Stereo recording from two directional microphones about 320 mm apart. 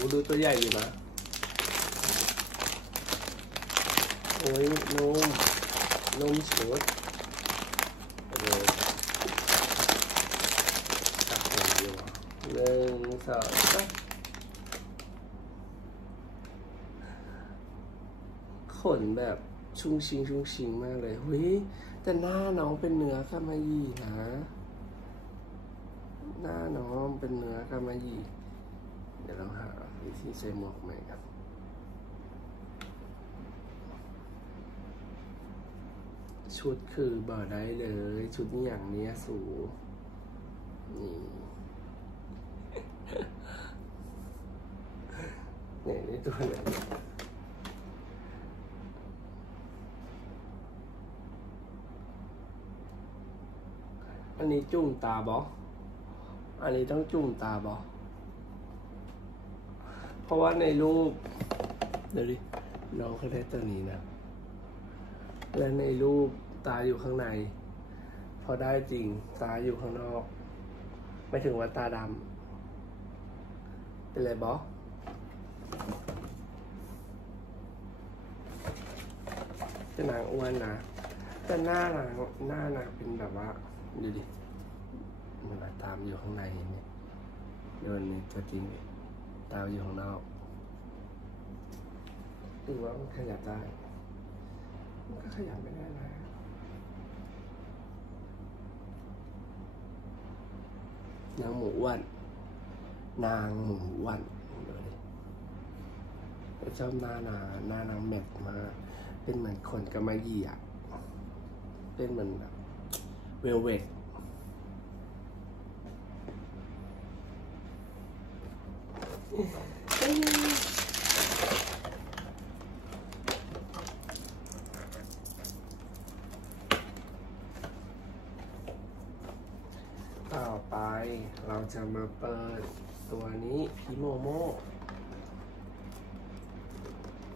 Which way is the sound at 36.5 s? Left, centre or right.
Centre.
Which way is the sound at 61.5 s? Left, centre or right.
Centre.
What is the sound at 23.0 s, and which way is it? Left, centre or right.
Speech, centre.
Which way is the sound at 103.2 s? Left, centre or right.
Centre.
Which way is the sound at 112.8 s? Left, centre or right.
Centre.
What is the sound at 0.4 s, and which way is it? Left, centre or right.
Speech, centre.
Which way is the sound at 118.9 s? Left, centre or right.
Centre.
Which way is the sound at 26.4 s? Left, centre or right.
Centre.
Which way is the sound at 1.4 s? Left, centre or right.
Centre.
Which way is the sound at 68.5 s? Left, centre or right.
Centre.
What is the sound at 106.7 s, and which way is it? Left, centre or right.
Speech, centre.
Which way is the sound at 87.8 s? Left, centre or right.
Centre.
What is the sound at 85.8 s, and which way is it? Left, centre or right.
A man's voice, centre.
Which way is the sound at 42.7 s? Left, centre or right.
Centre.